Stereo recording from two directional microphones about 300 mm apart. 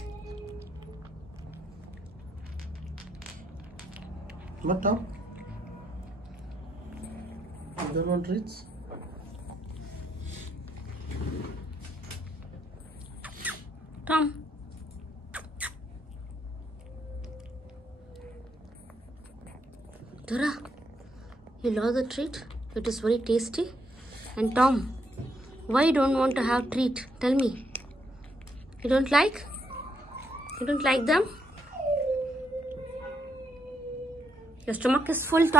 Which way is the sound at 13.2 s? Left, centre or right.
Centre.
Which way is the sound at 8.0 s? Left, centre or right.
Right.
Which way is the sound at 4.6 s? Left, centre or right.
Right.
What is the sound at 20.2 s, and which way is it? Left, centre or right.
A woman's voice, centre.